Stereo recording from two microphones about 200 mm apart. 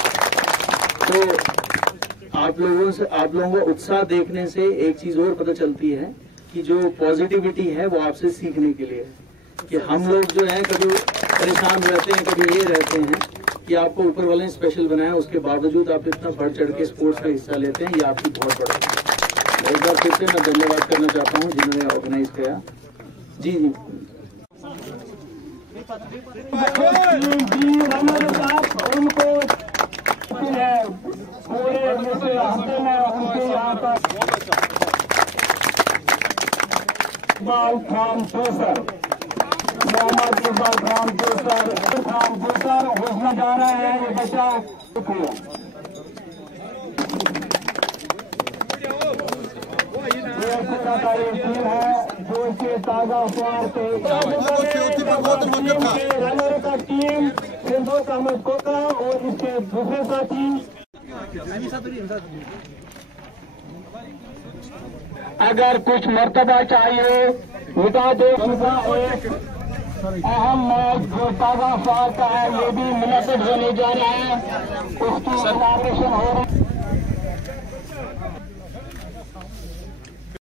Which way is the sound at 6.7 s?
55° right (ahead or behind).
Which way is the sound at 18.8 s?
40° right (ahead or behind).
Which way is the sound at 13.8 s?
55° right (ahead or behind).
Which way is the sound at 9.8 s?
55° right (ahead or behind).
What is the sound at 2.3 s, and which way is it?
A man's voice, 60° right (ahead or behind).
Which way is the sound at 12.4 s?
45° left (ahead or behind).